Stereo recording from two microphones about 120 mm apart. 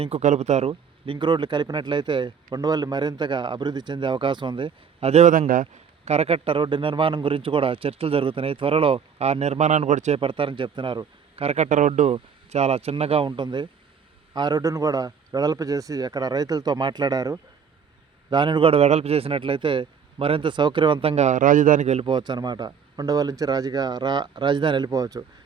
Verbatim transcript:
Link కలుపుతారు. Link రోడ్లు కలిపినట్లయితే ఉండవల్లి మరింతగా అభివృద్ధి చెందే అవకాశం ఉంది. అదేవిధంగా కరకట్ట రోడ్డు నిర్మాణం గురించి కూడా చర్చలు జరుగుతున్నాయి. త్వరలో ఆ నిర్మాణాన్ని కూడా చేపడతారని చెప్తున్నారు. కరకట్ట రోడ్డు చాలా చిన్నగా ఉంటుంది. ఆ రోడ్డును కూడా వెడల్పు చేసి అక్కడ రైతులతో మాట్లాడారు. దానిని కూడా వెడల్పు చేసినట్లయితే మరింత సౌకర్యవంతంగా రాజధానికి వెళ్ళిపోవచ్చు అనమాట. ఉండవల్లి నుంచి రాజుగా రా రాజధాని వెళ్ళిపోవచ్చు.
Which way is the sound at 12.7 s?
55° right (ahead or behind).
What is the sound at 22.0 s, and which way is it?
Speech, 40° right (ahead or behind).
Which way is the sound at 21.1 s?
75° right (ahead or behind).